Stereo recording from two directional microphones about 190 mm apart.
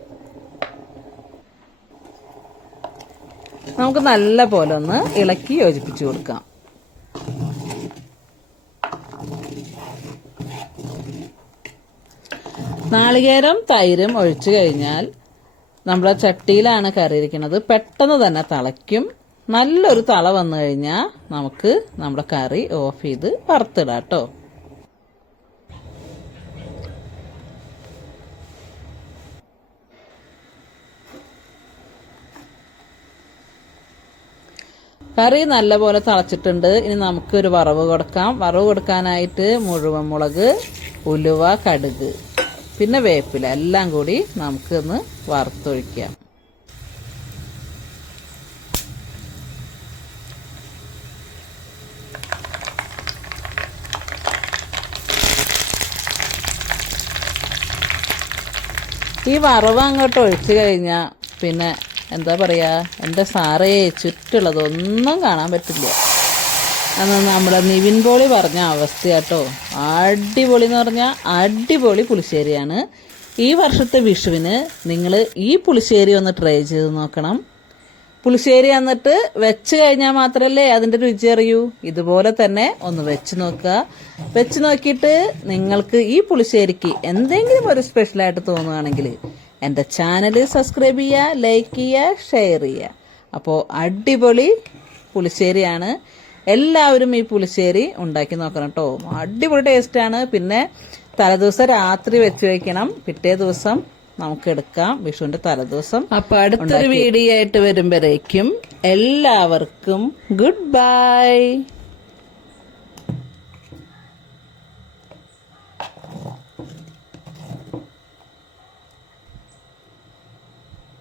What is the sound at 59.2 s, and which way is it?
Speech, 15° left (ahead or behind).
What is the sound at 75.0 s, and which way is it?
Speech, 30° left (ahead or behind).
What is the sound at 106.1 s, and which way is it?
Speech, 50° left (ahead or behind).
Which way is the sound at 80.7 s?
20° left (ahead or behind).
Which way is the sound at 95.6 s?
25° left (ahead or behind).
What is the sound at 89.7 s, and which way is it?
A woman's voice, 30° left (ahead or behind).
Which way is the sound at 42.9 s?
20° left (ahead or behind).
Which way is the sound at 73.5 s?
40° left (ahead or behind).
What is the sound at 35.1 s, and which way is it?
A woman's voice, 25° left (ahead or behind).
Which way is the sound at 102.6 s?
10° left (ahead or behind).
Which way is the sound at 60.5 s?
15° left (ahead or behind).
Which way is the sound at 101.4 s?
20° left (ahead or behind).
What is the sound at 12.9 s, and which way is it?
A woman's voice, 40° left (ahead or behind).